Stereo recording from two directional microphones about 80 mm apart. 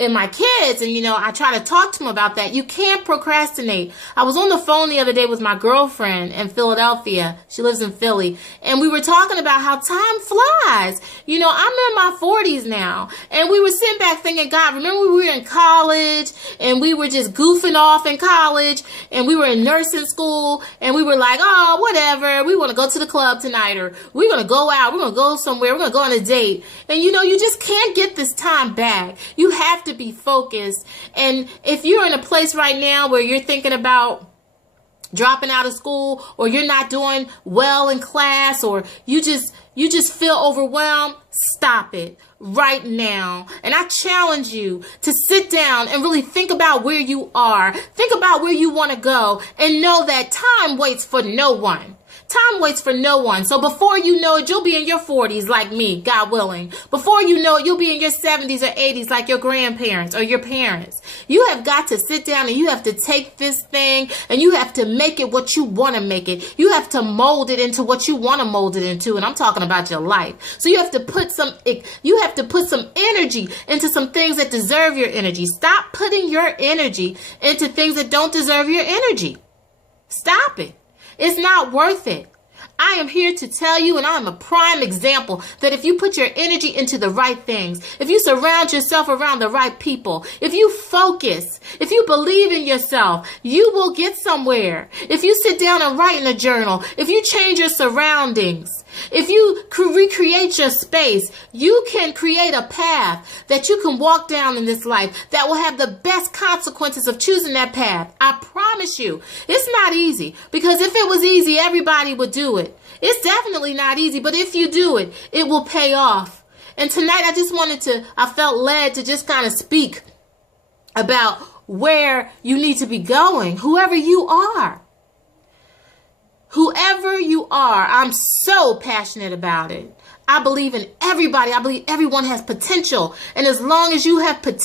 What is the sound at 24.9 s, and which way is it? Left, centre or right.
A woman's voice, right.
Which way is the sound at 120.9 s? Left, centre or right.
Right.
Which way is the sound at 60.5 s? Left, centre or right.
Right.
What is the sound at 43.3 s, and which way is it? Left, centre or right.
Speech, right.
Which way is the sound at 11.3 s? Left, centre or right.
Right.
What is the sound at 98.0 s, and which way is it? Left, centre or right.
A woman's voice, right.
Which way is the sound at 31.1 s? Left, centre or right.
Right.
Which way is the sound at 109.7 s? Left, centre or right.
Right.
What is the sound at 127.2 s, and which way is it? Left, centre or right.
A woman's voice, right.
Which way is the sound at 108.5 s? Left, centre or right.
Right.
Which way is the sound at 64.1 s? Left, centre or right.
Right.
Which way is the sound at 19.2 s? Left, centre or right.
Right.